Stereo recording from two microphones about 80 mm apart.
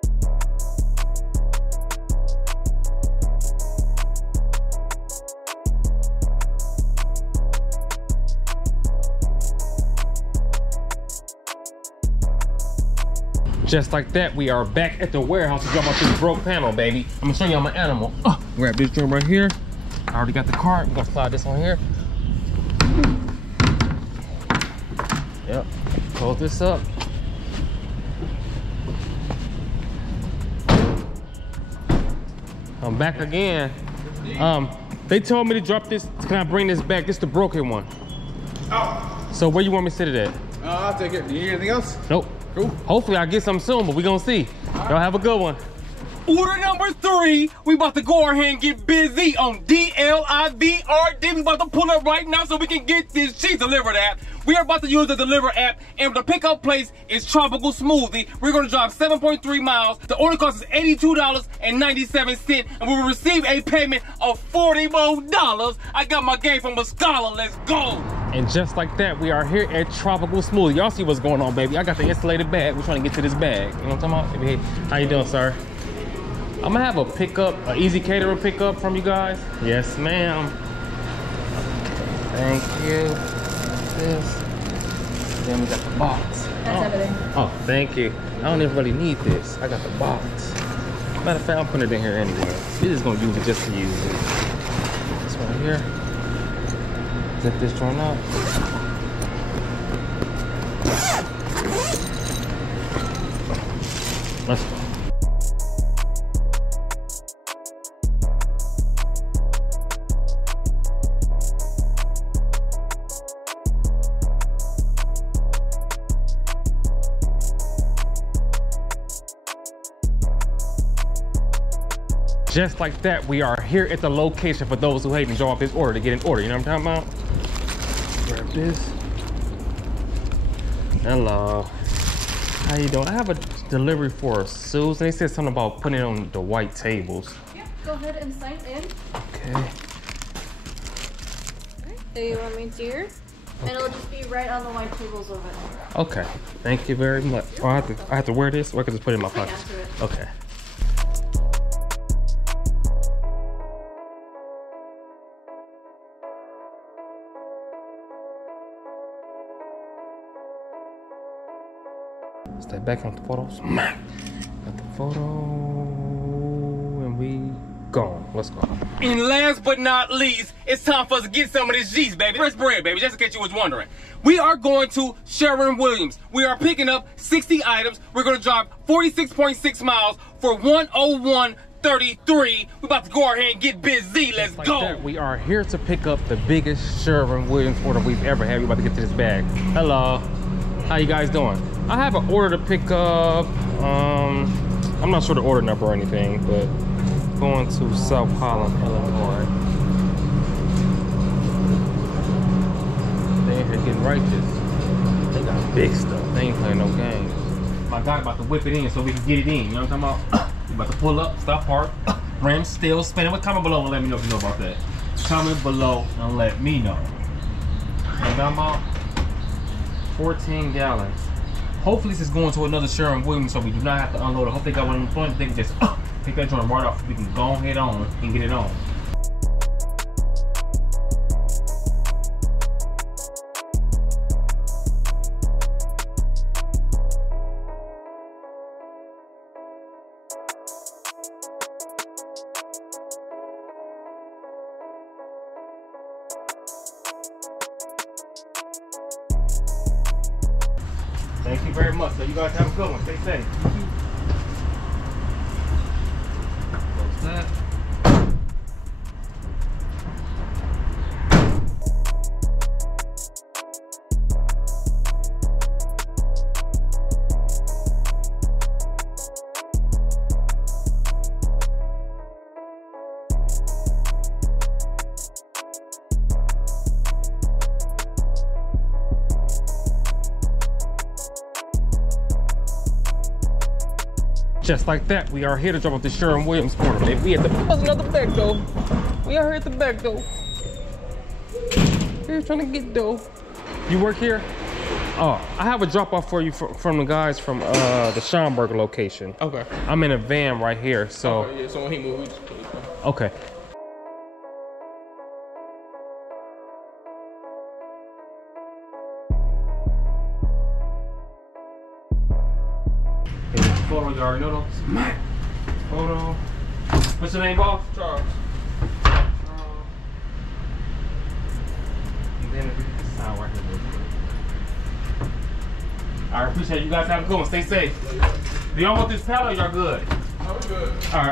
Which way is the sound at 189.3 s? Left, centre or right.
Centre.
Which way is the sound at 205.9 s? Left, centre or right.
Centre.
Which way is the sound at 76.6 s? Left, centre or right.
Centre.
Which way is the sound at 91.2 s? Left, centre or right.
Centre.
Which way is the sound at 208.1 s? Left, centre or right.
Right.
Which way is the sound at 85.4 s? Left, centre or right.
Centre.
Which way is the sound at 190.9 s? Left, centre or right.
Centre.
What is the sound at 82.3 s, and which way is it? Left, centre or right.
Speech, centre.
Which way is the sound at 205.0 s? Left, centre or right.
Centre.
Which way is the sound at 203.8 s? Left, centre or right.
Centre.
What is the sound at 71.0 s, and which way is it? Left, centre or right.
Speech, centre.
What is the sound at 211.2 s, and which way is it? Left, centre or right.
Speech, right.